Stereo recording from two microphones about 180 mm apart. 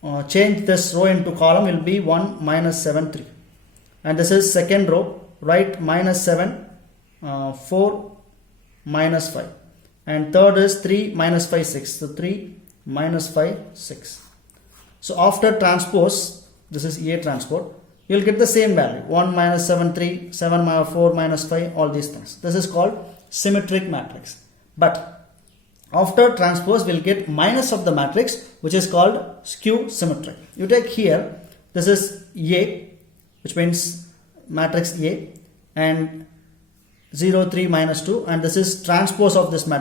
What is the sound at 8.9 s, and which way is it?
Speech, 55° left (ahead or behind).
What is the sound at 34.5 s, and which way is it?
A man's voice, 50° left (ahead or behind).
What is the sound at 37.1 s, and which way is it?
Speech, 50° left (ahead or behind).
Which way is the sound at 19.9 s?
50° left (ahead or behind).